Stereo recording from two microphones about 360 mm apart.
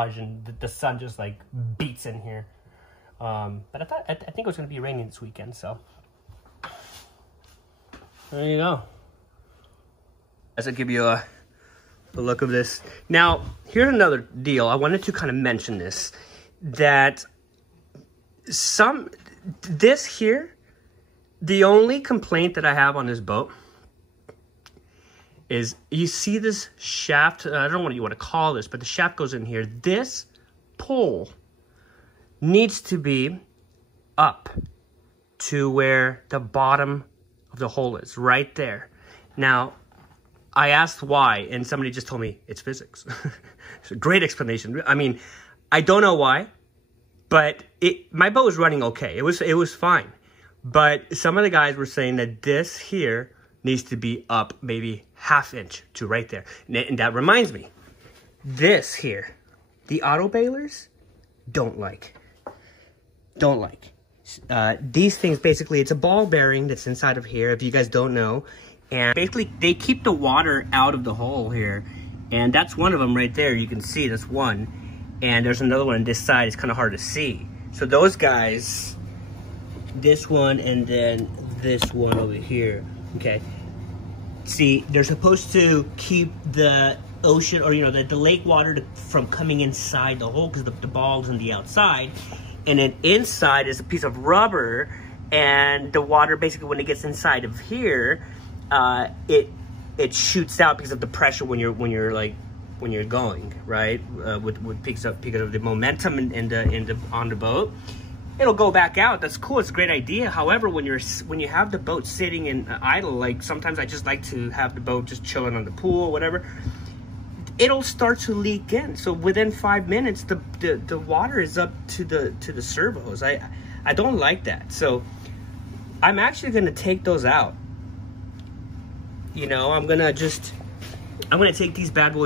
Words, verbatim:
and the, the sun just like beats in here. Um, but I thought I, th I think it was gonna be raining this weekend, so there you go. As I give you a, a look of this. Now, here's another deal. I wanted to kind of mention this, that some this here, the only complaint that I have on this boat is you see this shaft. I don't know what you want to call this, but the shaft goes in here. This pole needs to be up to where the bottom of the hole is, right there. Now, I asked why, and somebody just told me it's physics. It's a great explanation. I mean, I don't know why, but it, my boat was running okay. It was, it was fine. But some of the guys were saying that this here needs to be up maybe half inch to right there. And, and that reminds me, this here, the auto bailers don't like. Don't like. Uh, these things, basically, it's a ball bearing that's inside of here, if you guys don't know. And basically, they keep the water out of the hole here. And that's one of them right there. You can see that's one. And there's another one on this side. It's kind of hard to see. So those guys, this one and then this one over here, okay? See, they're supposed to keep the ocean, or, you know, the, the lake water to, from coming inside the hole, because the, the ball's on the outside. And then inside is a piece of rubber, and the water, basically, when it gets inside of here, uh, it it shoots out because of the pressure when you're when you're like when you're going, right? Uh, with with picks up because of the momentum in, in the in the on the boat, it'll go back out. That's cool. It's a great idea. However, when you're when you have the boat sitting in uh, idle, like sometimes I just like to have the boat just chilling on the pool or whatever, it'll start to leak in. So within five minutes, the, the, the water is up to the to the servos. I I don't like that. So I'm actually gonna take those out. You know, I'm gonna just I'm gonna take these bad boys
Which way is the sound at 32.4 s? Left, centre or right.
Centre.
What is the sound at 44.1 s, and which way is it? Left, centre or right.
A man's voice, centre.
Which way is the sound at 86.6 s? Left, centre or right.
Centre.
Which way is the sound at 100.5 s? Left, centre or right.
Centre.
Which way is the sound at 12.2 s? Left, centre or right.
Centre.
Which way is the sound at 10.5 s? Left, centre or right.
Centre.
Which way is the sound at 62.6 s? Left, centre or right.
Centre.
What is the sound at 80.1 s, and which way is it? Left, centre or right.
Speech, left.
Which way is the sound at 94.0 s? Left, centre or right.
Centre.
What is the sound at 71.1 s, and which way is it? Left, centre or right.
Speech, centre.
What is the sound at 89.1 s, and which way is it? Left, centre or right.
Speech, centre.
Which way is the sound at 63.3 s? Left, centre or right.
Centre.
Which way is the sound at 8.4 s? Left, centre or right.
Centre.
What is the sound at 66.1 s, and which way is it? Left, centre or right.
Speech, centre.